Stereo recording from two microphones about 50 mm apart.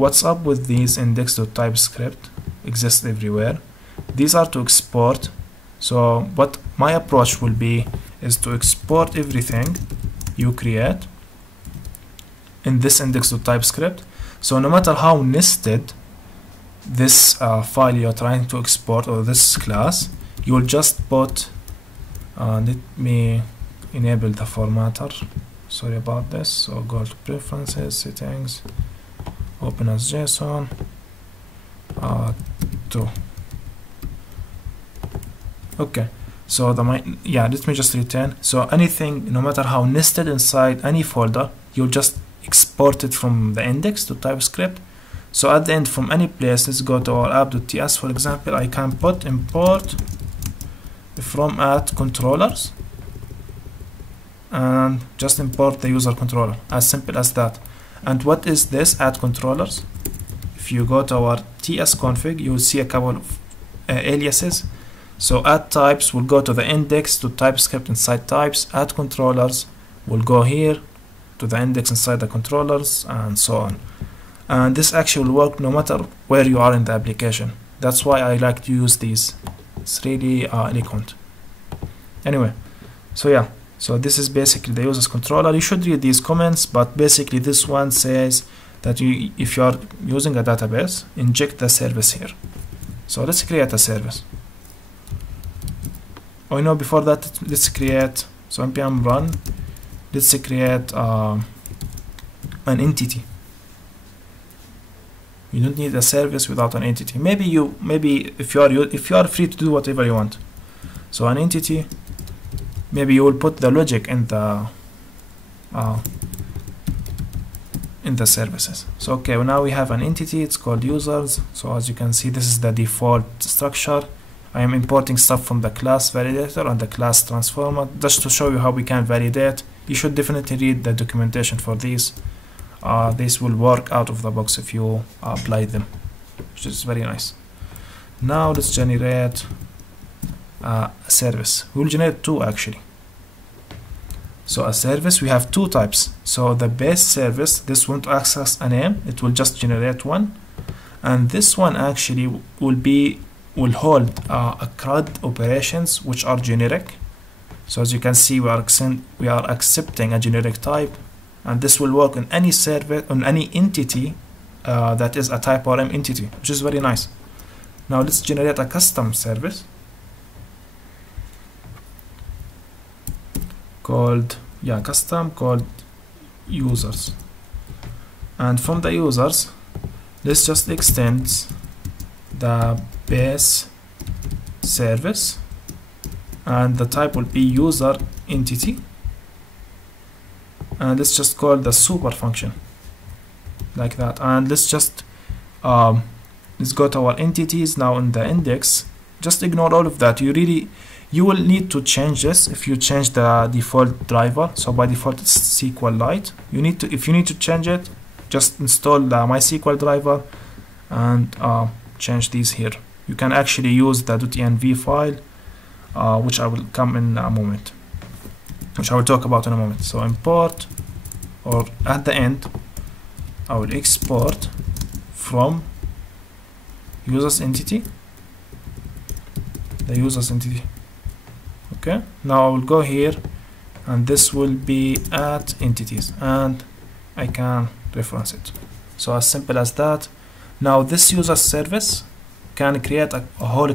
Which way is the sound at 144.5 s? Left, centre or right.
Centre.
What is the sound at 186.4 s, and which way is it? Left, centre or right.
Speech, centre.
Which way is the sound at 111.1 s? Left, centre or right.
Centre.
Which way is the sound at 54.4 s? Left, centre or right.
Centre.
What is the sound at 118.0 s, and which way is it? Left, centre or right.
Speech, centre.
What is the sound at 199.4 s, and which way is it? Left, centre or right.
Speech, centre.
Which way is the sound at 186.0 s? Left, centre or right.
Right.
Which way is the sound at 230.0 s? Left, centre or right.
Centre.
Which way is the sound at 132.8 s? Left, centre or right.
Centre.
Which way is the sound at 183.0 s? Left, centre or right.
Centre.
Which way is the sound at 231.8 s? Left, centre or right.
Centre.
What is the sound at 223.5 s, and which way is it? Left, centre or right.
Computer keyboard, centre.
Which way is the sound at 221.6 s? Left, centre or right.
Centre.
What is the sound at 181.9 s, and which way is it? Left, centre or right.
Typing, centre.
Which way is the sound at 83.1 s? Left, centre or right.
Centre.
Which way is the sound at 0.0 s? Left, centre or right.
Centre.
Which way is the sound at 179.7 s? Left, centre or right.
Centre.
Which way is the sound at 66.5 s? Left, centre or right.
Centre.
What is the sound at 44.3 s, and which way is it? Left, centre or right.
Speech, centre.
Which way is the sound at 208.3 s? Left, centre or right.
Centre.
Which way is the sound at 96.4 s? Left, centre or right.
Centre.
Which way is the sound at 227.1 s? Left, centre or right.
Centre.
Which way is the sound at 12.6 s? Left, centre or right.
Centre.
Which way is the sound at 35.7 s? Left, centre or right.
Centre.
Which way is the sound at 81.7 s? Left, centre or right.
Centre.